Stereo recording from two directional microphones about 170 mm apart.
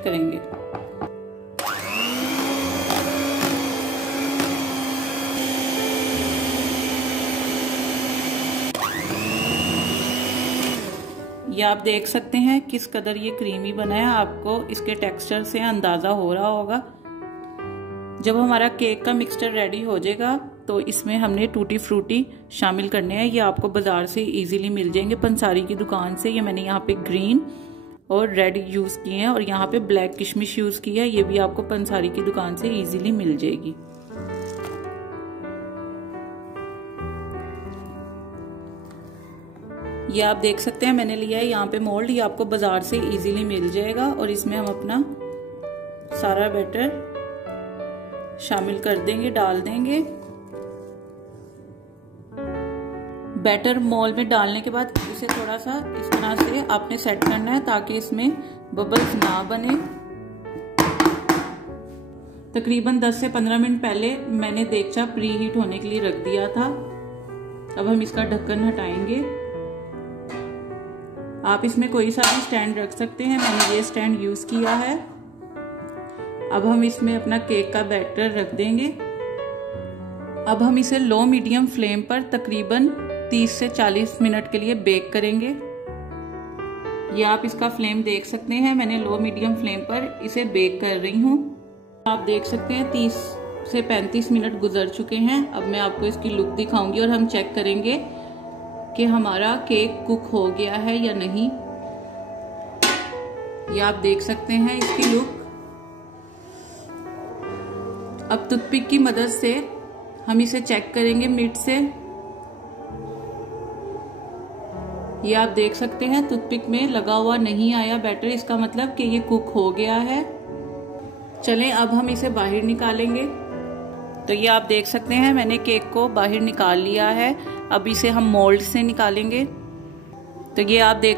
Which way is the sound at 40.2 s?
40° right (ahead or behind).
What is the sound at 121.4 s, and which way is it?
A woman's voice, 50° right (ahead or behind).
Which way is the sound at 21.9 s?
45° right (ahead or behind).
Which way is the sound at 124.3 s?
40° right (ahead or behind).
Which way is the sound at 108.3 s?
50° right (ahead or behind).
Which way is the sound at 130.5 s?
55° right (ahead or behind).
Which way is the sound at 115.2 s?
50° right (ahead or behind).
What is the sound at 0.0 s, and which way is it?
A woman's voice, 35° right (ahead or behind).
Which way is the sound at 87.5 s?
35° right (ahead or behind).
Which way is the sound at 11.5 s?
40° right (ahead or behind).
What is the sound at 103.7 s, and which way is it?
Speech, 50° right (ahead or behind).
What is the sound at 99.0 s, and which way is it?
A woman's voice, 35° right (ahead or behind).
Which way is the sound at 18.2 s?
40° right (ahead or behind).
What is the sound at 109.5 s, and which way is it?
A woman's voice, 50° right (ahead or behind).